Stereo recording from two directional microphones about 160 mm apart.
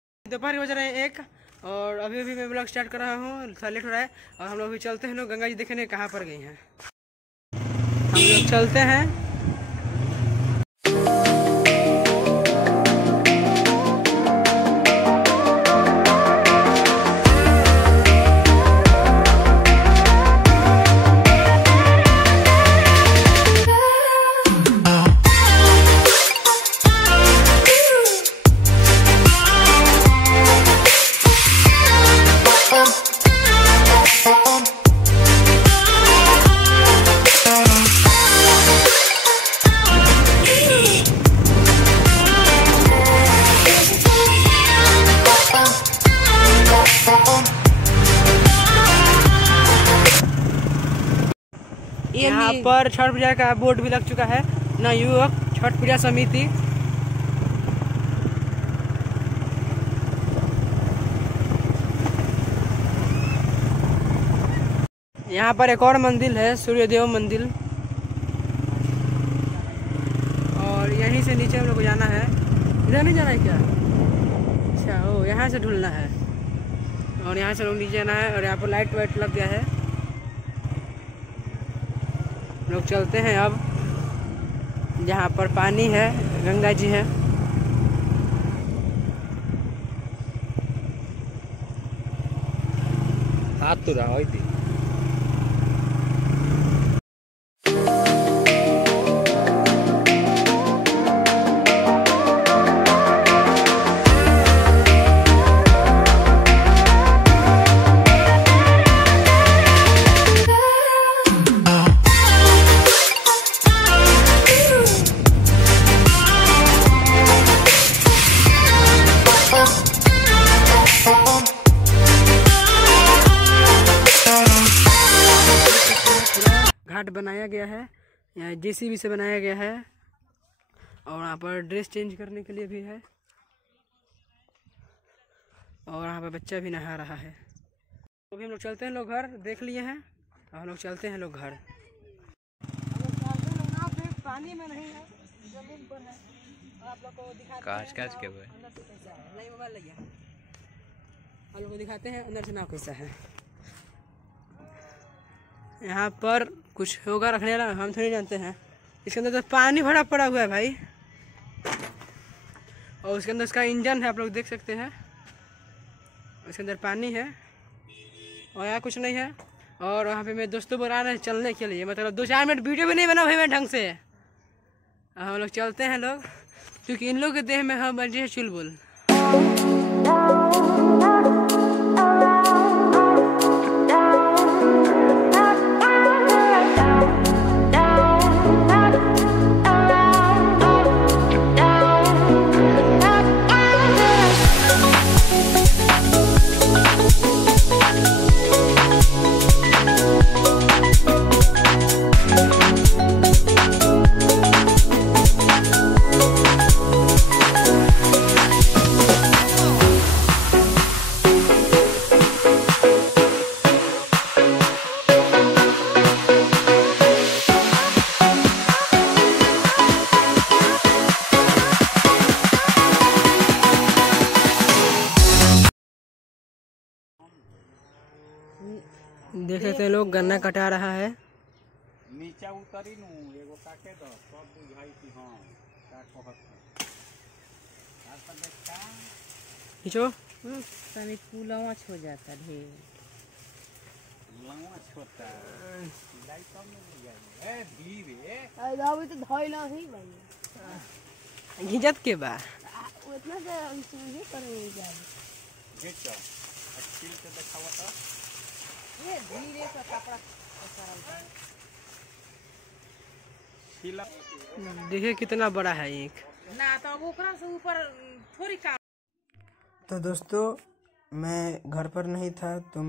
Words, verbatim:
दोपहर के बज रहे हैं एक और अभी अभी मैं ब्लॉग स्टार्ट कर रहा हूँ, थोड़ा लेट हो रहा है। और हम लोग अभी चलते हैं लोग गंगा जी देखने कहाँ पर गई हैं। हम लोग चलते हैं। यहाँ पर छठ पूजा का बोर्ड भी लग चुका है, नवयुवक छठ पूजा समिति। यहाँ पर एक और मंदिर है, सूर्यदेव मंदिर। और यहीं से नीचे हम लोग को जाना है। इधर नहीं जाना है क्या? अच्छा, ओ यहाँ से ढूंढना है और यहाँ से लोग नीचे जाना है। और यहाँ पर लाइट वाइट लग गया है। लोग चलते हैं अब जहाँ पर पानी है, गंगा जी है। हाथ तो रहा थी। घाट बनाया गया है, यहाँ जेसीबी से बनाया गया है। और यहाँ पर ड्रेस चेंज करने के लिए भी है। और यहाँ पर बच्चा भी नहा रहा है। तो भी हम लोग चलते हैं लोग घर, देख लिए हैं। और हम लोग चलते हैं लोग घर। पानी में नहीं है, जमीन पर है। और आप लोग को दिखाते हैं काच के हुए नहीं मोबाइल लग गया। आप लोग को दिखाते हैं अंदर से नाव कैसा है। यहाँ पर कुछ होगा रखने वाला, हम थोड़ी जानते हैं। इसके अंदर तो पानी भरा पड़ा हुआ है भाई। और उसके अंदर उसका इंजन है, आप लोग देख सकते हैं। उसके अंदर पानी है और यहाँ कुछ नहीं है। और वहाँ पे मेरे दोस्तों बना रहे हैं चलने के लिए, मतलब दो चार मिनट वीडियो भी नहीं बना भाई मैं ढंग से। हम लोग चलते हैं लोग, क्योंकि इन लोग के देह में हम बन है चुलबुल। देख सकते हैं लोग गन्ना कटा रहा है। नीचे उतरी नु एगो काके दो सब बुझाई कि हां का कहत है। आज तक देखता खींचो तनी पुलवा छो जाता ढेर पुलवा छोटा लाइट कम नहीं जाए ए बीवे आ जावे तो धइला ही भाई घिजत के बा उतना से ये करे जाए देखो अच्छी से दिखावा तो ये धीरे से कपड़ा सरल। देखिए कितना बड़ा है एक ना, तो ओकरा से ऊपर थोड़ी का। तो दोस्तों मैं घर पर नहीं था तो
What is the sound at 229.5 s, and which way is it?
Speech, 20° left (ahead or behind).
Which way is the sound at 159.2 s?
10° right (ahead or behind).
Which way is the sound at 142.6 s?
30° right (ahead or behind).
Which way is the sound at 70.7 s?
15° right (ahead or behind).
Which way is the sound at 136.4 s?
Centre (ahead or behind).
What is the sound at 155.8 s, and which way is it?
Speech, centre (ahead or behind).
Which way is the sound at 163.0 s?
Centre (ahead or behind).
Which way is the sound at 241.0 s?
85° left.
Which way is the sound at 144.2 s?
5° right (ahead or behind).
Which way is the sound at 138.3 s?
5° right (ahead or behind).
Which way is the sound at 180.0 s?
Centre (ahead or behind).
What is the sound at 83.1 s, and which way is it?
Speech, 5° right (ahead or behind).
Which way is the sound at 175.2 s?
Centre (ahead or behind).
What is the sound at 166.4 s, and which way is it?
Speech, 5° right (ahead or behind).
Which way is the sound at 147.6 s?
Centre (ahead or behind).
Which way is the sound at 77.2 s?
Centre (ahead or behind).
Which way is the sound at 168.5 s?
5° left (ahead or behind).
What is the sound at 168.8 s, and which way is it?
Speech, 10° right (ahead or behind).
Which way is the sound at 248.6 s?
15° right (ahead or behind).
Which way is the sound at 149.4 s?
45° right (ahead or behind).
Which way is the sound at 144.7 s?
30° right (ahead or behind).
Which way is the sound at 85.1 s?
Centre (ahead or behind).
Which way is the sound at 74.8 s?
20° right (ahead or behind).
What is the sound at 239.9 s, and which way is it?
Speech, 10° left (ahead or behind).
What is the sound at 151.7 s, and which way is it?
A man's voice, 45° right (ahead or behind).